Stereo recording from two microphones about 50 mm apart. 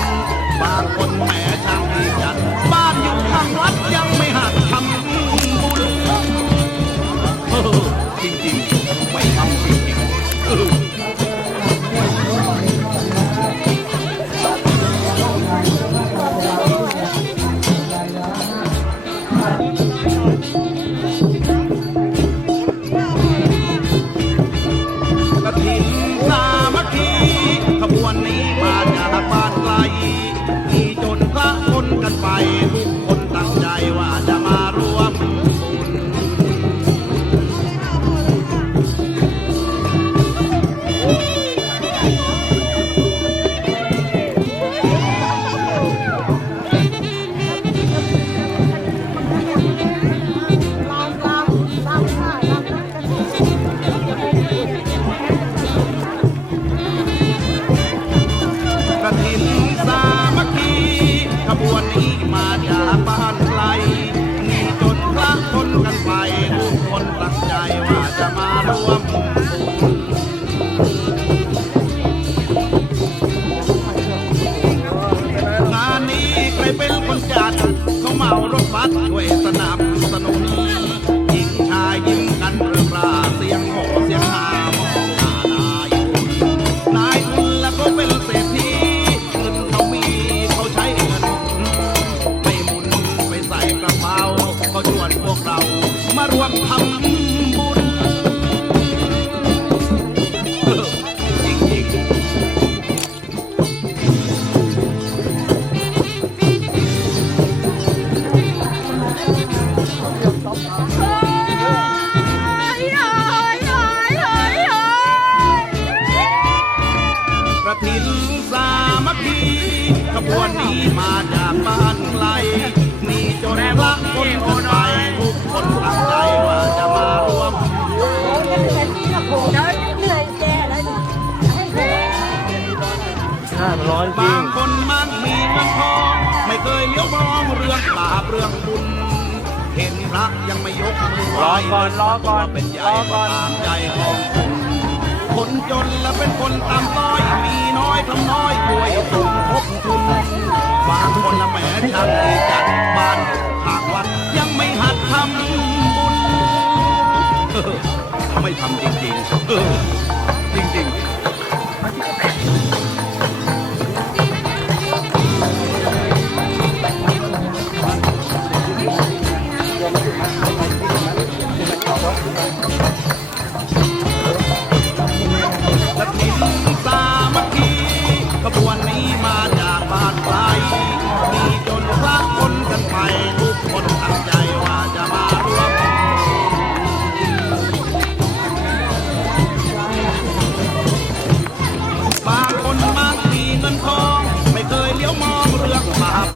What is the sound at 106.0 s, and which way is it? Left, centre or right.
Music, right.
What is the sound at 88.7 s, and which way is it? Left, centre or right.
Music, right.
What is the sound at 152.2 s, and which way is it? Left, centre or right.
Speech, right.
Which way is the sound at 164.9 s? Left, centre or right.
Right.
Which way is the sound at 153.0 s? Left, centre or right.
Centre.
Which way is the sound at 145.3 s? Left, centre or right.
Right.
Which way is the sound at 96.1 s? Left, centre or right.
Right.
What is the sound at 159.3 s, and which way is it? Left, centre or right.
Music, right.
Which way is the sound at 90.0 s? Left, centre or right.
Centre.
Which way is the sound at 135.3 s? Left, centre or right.
Right.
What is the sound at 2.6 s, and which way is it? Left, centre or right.
Music, right.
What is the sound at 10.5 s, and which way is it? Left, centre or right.
Music, right.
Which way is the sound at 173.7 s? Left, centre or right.
Right.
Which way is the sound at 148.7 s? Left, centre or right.
Right.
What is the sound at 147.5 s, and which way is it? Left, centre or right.
Music, right.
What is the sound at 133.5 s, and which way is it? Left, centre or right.
Music, right.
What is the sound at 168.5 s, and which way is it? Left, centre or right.
Music, right.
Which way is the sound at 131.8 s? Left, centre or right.
Right.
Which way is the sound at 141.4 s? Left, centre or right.
Right.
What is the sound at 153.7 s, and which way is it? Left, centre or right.
Music, right.